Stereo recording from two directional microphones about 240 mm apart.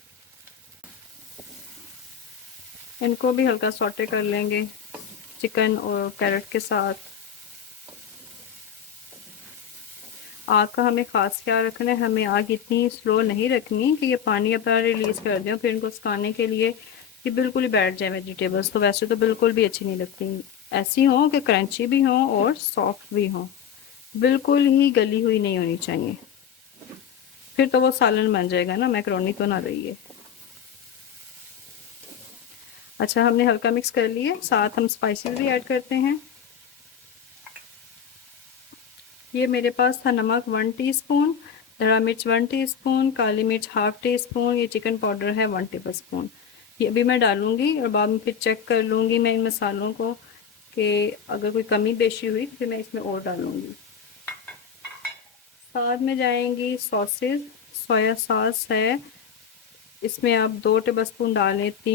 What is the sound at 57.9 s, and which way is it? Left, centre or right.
Speech, left.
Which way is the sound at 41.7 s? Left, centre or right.
Left.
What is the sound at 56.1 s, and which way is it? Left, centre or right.
Speech, left.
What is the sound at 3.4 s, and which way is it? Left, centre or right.
A woman's voice, left.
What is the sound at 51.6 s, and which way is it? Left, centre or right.
Speech, left.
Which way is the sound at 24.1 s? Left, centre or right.
Left.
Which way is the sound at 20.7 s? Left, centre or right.
Left.